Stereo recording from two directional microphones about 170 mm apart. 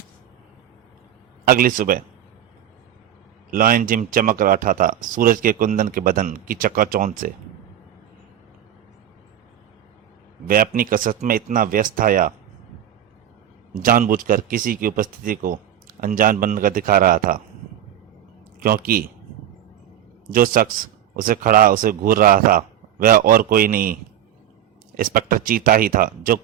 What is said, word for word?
अगली सुबह lion gym चमक रहा था सूरज के कुंदन के बदन की चकाचौंध से। वह अपनी कसरत में इतना व्यस्त था या जानबूझकर किसी की उपस्थिति को अनजान बनकर दिखा रहा था, क्योंकि जो शख्स उसे खड़ा उसे घूर रहा था वह और कोई नहीं, इंस्पेक्टर चीता ही था, जो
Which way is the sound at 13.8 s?
55° right (ahead or behind).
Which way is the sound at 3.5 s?
55° right (ahead or behind).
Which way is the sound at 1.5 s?
60° right (ahead or behind).